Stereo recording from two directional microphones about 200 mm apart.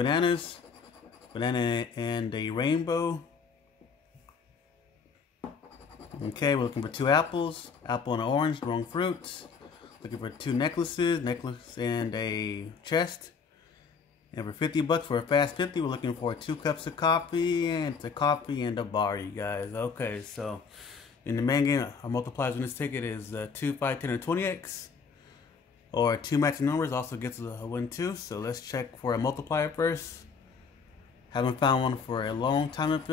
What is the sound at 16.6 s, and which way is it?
Speech, 25° left (ahead or behind).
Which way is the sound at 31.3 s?
25° left (ahead or behind).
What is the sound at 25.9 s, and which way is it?
Speech, 20° left (ahead or behind).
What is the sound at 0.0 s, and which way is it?
Speech, 25° left (ahead or behind).